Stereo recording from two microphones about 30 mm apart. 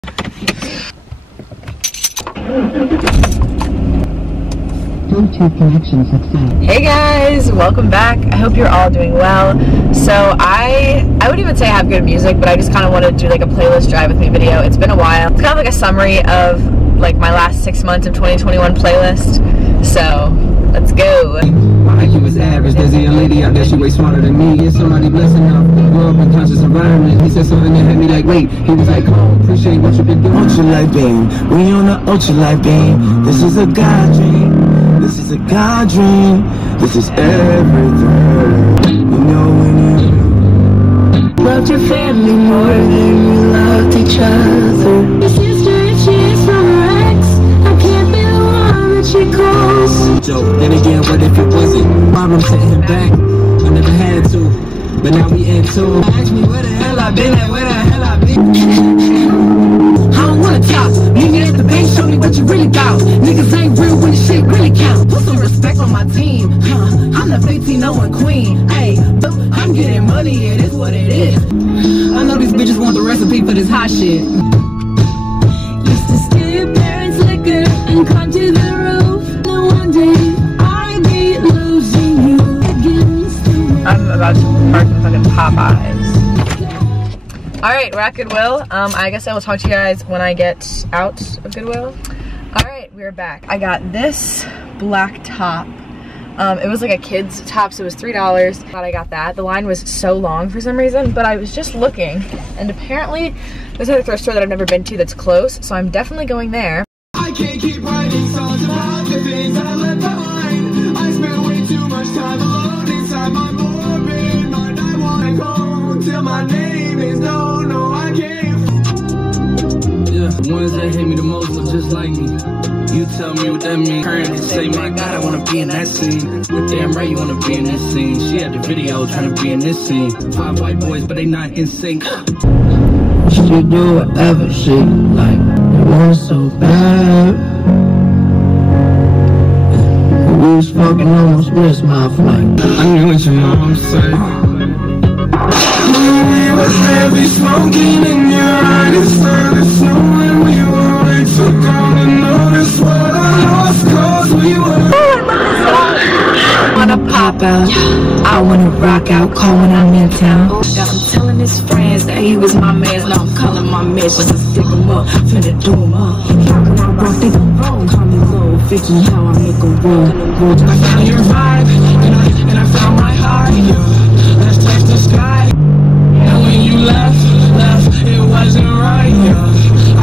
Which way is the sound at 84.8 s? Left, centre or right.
Left.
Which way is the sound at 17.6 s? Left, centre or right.
Centre.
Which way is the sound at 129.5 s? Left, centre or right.
Left.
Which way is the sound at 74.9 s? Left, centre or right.
Left.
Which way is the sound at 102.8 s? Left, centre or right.
Centre.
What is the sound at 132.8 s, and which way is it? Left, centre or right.
Vehicle, centre.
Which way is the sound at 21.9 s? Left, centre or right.
Left.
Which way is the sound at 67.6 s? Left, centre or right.
Left.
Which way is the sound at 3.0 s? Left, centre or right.
Left.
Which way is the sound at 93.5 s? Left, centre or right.
Left.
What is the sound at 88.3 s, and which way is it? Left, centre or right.
Music, centre.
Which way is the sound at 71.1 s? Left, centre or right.
Left.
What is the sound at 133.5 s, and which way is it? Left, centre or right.
Music, centre.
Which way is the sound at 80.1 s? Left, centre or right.
Left.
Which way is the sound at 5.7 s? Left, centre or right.
Left.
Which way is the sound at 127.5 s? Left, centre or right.
Left.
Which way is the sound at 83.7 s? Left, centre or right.
Centre.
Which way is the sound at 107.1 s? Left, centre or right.
Left.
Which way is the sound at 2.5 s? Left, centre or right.
Centre.